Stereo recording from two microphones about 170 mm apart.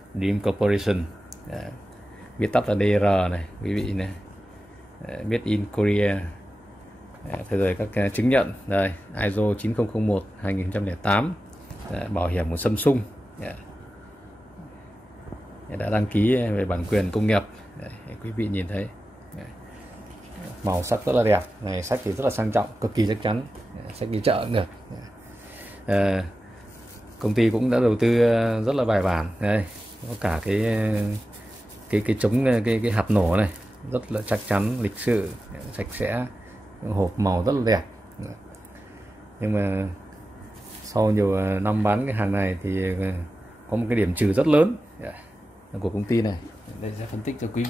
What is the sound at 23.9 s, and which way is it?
Speech, 35° right (ahead or behind).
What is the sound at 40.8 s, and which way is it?
Speech, 20° right (ahead or behind).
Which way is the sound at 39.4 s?
15° right (ahead or behind).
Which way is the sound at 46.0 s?
20° left (ahead or behind).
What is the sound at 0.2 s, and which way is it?
Speech, centre (ahead or behind).